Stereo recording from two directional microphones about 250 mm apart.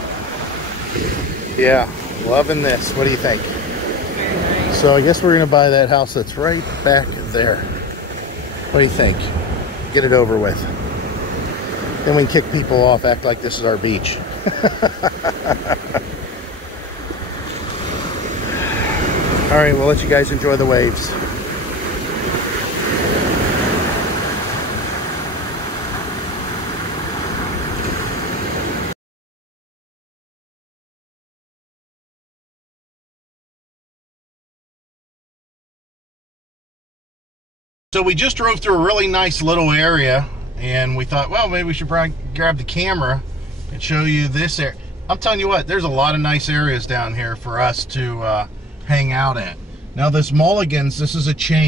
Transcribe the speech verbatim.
Yeah, loving this. What do you think? Very nice. So I guess we're going to buy that house that's right back there. What do you think? Get it over with. Then we can kick people off, act like this is our beach. All right, we'll let you guys enjoy the waves. So we just drove through a really nice little area, and we thought, well, maybe we should probably grab the camera and show you this area. I'm telling you what, there's a lot of nice areas down here for us to uh, hang out at. Now this Mulligan's, this is a chain.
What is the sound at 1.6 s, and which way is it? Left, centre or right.
Speech, centre.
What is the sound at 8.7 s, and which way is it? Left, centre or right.
Speech, left.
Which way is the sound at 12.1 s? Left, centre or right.
Centre.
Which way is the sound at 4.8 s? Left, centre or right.
Centre.